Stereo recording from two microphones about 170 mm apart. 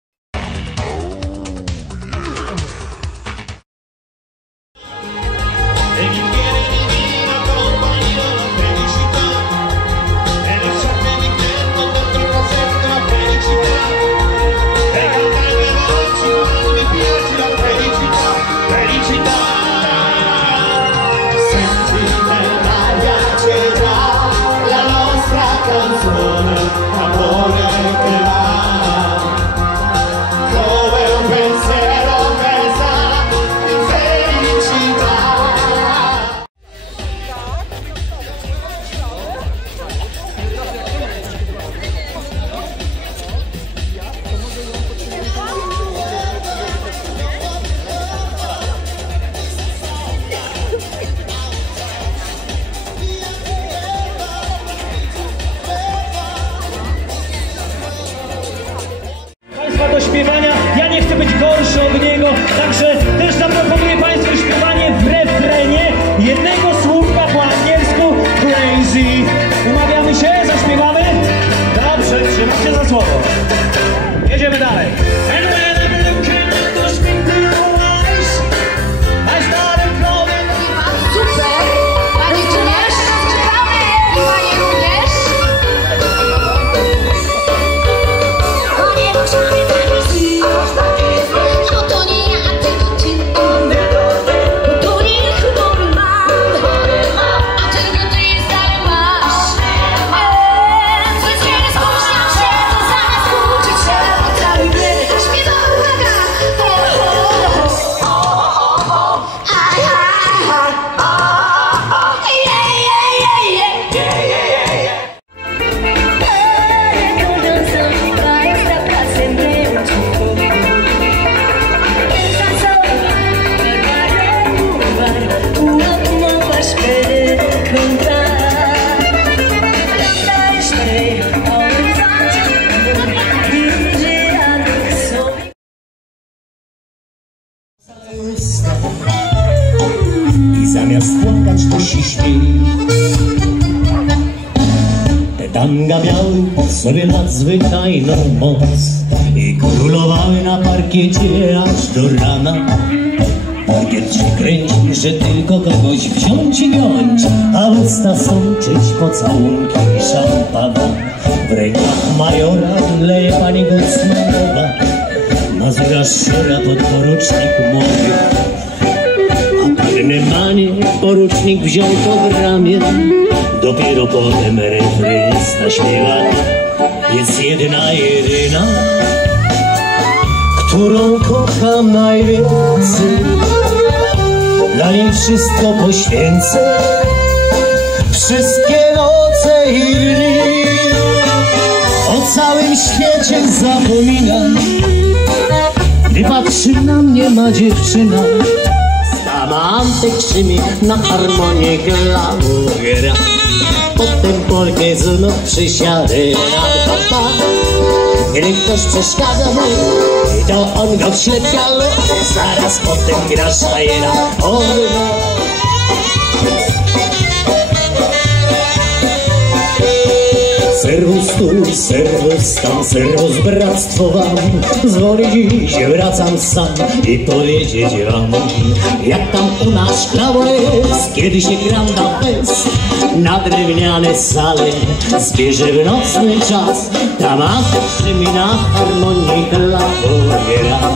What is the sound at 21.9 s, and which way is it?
Music, 25° right (ahead or behind).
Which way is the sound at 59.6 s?
90° right.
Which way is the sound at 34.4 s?
25° right (ahead or behind).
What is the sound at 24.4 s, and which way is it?
Music, 20° right (ahead or behind).